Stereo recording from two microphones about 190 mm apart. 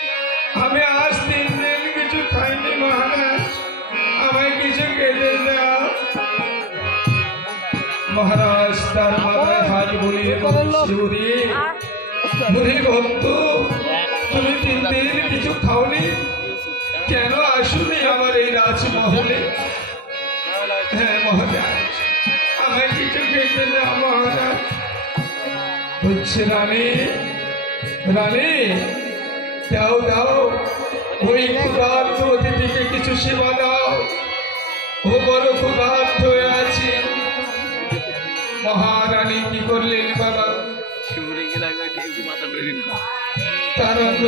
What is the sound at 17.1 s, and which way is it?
A man's voice, 55° left (ahead or behind).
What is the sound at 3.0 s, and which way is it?
Music, 50° left (ahead or behind).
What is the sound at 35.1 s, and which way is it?
A man's voice, 60° left (ahead or behind).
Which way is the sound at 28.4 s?
55° left (ahead or behind).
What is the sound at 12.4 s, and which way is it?
Music, 50° left (ahead or behind).